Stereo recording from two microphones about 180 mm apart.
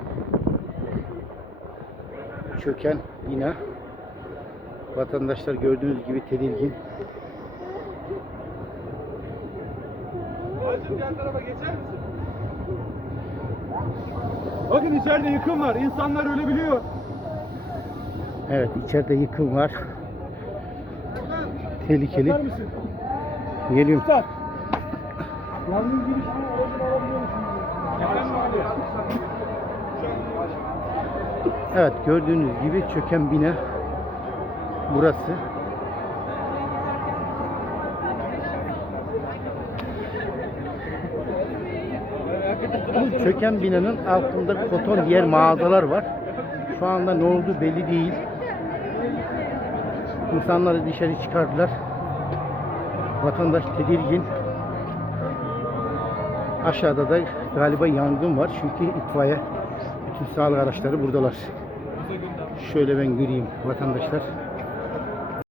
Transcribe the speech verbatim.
çöken bina. Vatandaşlar gördüğünüz gibi tedirgin. Hacım gel tarafa geçer misin? Bakın içeride yıkım var. İnsanlar ölebiliyor. Evet, içeride yıkım var. Tehlikeli. Geliyorum. Yalnız girişini aracını alabiliyormuşum. Evet, gördüğünüz gibi çöken bina burası. Bu çöken binanın altında koton diğer mağazalar var. Şu anda ne olduğu belli değil. İnsanları dışarı çıkardılar. Vatandaş tedirgin. Aşağıda da galiba yangın var. Çünkü itfaiye, bütün sağlık araçları buradalar. Şöyle ben göreyim vatandaşlar.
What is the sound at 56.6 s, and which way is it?
A man's voice, 10° left (ahead or behind).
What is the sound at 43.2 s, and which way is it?
Speech, 10° left (ahead or behind).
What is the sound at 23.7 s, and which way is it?
Speech, 15° left (ahead or behind).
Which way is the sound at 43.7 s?
5° left (ahead or behind).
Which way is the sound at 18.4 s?
10° left (ahead or behind).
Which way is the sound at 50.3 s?
10° left (ahead or behind).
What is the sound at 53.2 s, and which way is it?
A man's voice, 10° left (ahead or behind).